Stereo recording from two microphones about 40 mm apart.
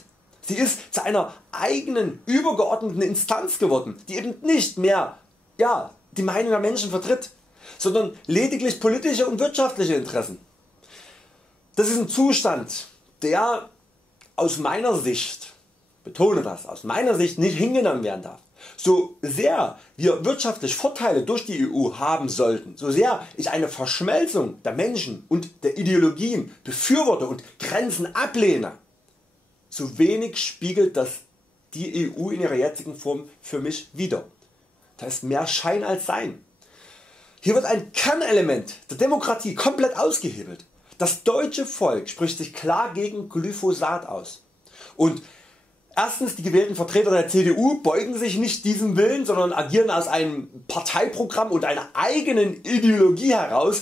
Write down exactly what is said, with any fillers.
Sie ist zu einer eigenen übergeordneten Instanz geworden, die eben nicht mehr ja, die Meinung der Menschen vertritt, sondern lediglich politische und wirtschaftliche Interessen. Das ist ein Zustand, der aus meiner Sicht, betone das, aus meiner Sicht nicht hingenommen werden darf. So sehr wir wirtschaftlich Vorteile durch die E U haben sollten, so sehr ich eine Verschmelzung der Menschen und der Ideologien befürworte und Grenzen ablehne, so wenig spiegelt das die E U in ihrer jetzigen Form für mich wider. Da ist mehr Schein als Sein. Hier wird ein Kernelement der Demokratie komplett ausgehebelt. Das deutsche Volk spricht sich klar gegen Glyphosat aus. Und erstens, die gewählten Vertreter der C D U beugen sich nicht diesem Willen, sondern agieren aus einem Parteiprogramm und einer eigenen Ideologie heraus,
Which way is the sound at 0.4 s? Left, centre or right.
Centre.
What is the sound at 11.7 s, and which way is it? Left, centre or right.
A woman's voice, centre.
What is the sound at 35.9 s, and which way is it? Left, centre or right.
Speech, left.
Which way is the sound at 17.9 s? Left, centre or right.
Centre.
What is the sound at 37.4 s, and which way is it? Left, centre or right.
Speech, centre.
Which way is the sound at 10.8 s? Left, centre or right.
Centre.